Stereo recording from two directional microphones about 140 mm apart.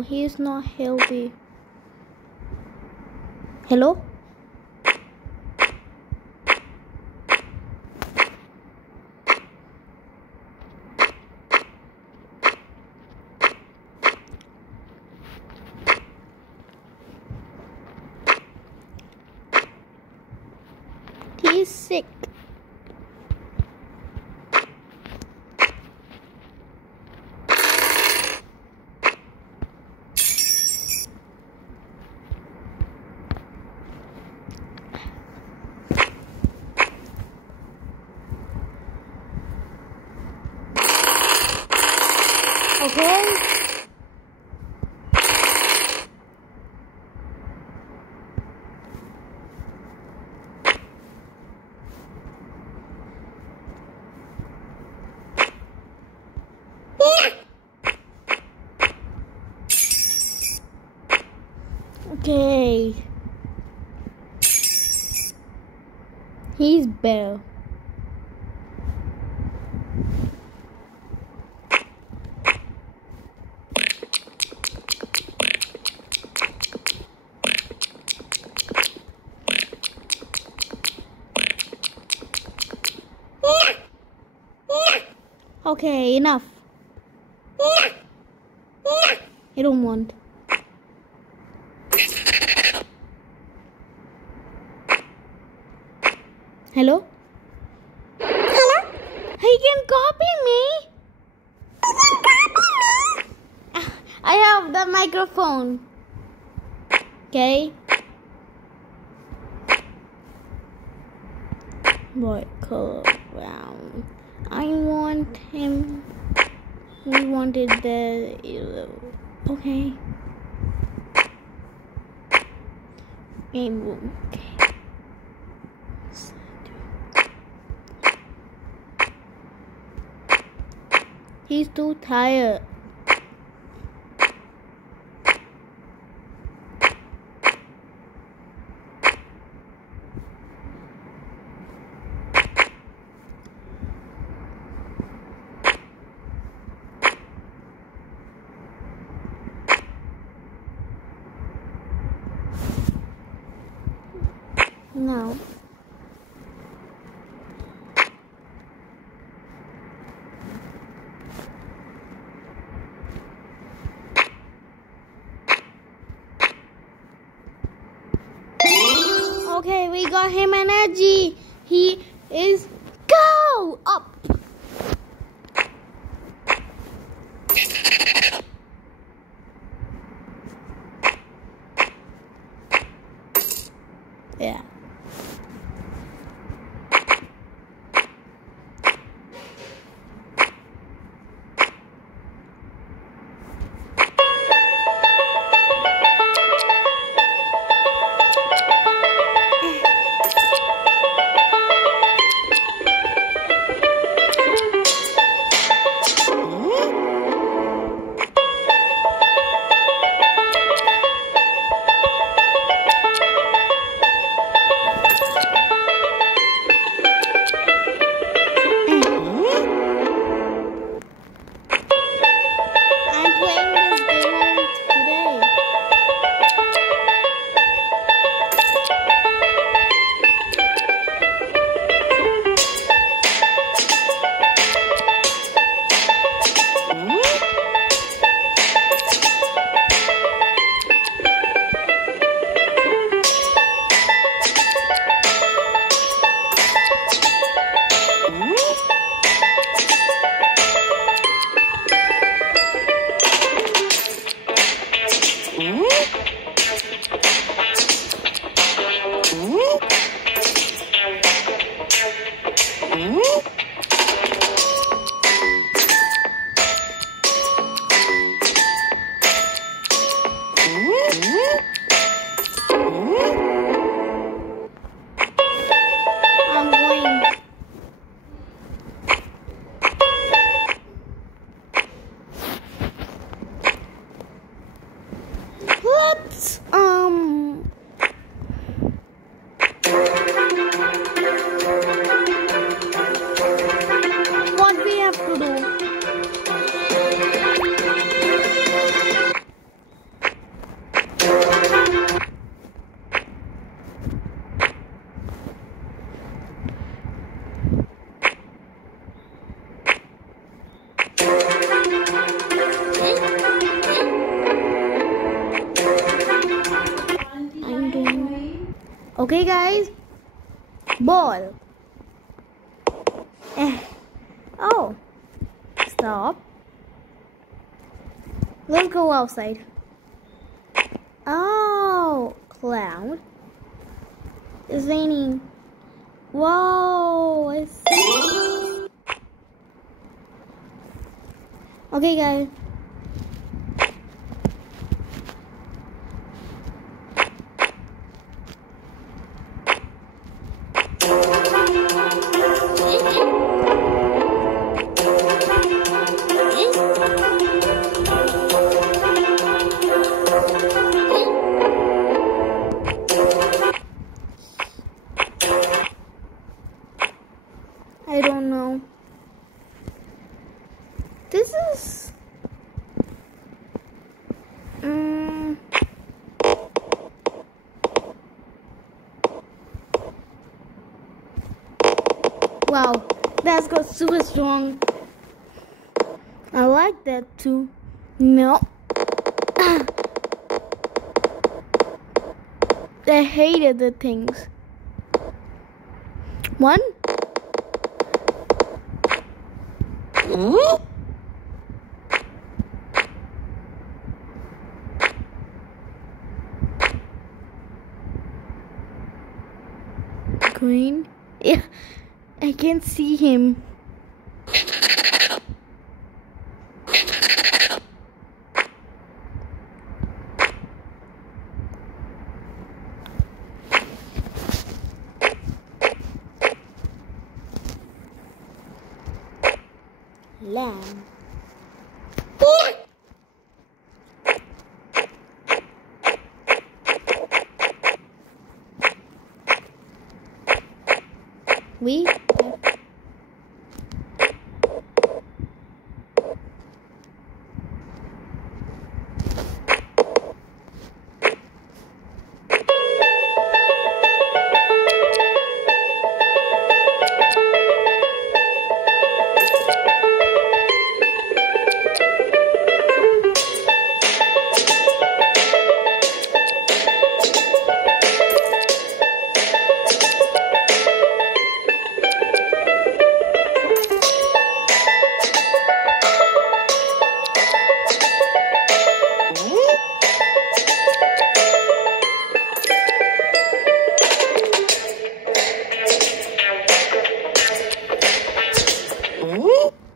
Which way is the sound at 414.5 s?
15° right (ahead or behind).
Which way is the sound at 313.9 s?
10° right (ahead or behind).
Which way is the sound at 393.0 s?
85° right.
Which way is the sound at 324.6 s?
15° right (ahead or behind).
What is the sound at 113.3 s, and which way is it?
Cat, 40° right (ahead or behind).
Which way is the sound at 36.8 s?
15° right (ahead or behind).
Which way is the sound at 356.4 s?
50° right (ahead or behind).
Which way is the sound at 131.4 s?
35° right (ahead or behind).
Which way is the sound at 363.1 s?
80° right.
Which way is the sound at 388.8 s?
15° right (ahead or behind).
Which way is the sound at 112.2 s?
40° right (ahead or behind).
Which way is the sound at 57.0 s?
15° right (ahead or behind).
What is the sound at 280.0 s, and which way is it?
Music, 15° right (ahead or behind).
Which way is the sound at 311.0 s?
15° right (ahead or behind).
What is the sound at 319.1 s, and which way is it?
A woman's voice, 15° right (ahead or behind).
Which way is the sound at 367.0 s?
10° right (ahead or behind).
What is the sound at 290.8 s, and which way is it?
Music, 90° right.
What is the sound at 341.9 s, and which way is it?
A child's voice, 25° right (ahead or behind).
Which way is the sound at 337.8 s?
10° right (ahead or behind).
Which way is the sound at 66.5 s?
35° right (ahead or behind).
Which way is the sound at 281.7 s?
15° right (ahead or behind).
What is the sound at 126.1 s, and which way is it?
Vehicle, 45° right (ahead or behind).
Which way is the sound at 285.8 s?
40° right (ahead or behind).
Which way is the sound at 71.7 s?
15° right (ahead or behind).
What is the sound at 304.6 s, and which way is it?
Whip, 10° right (ahead or behind).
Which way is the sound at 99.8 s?
35° right (ahead or behind).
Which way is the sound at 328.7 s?
15° right (ahead or behind).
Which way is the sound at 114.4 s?
45° right (ahead or behind).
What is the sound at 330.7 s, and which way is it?
Babbling, 15° right (ahead or behind).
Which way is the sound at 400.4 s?
15° right (ahead or behind).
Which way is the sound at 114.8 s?
30° right (ahead or behind).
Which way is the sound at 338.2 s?
90° right.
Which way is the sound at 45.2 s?
15° right (ahead or behind).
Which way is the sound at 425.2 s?
15° right (ahead or behind).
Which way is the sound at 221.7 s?
15° right (ahead or behind).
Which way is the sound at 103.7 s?
30° right (ahead or behind).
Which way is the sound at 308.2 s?
10° right (ahead or behind).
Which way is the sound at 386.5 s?
85° right.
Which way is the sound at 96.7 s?
55° right (ahead or behind).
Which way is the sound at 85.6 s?
50° right (ahead or behind).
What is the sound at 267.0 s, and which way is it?
Music, 15° right (ahead or behind).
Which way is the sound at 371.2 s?
10° right (ahead or behind).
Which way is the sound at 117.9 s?
45° right (ahead or behind).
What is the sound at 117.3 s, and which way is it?
Speech, 30° right (ahead or behind).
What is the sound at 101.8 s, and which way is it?
Wail, 15° right (ahead or behind).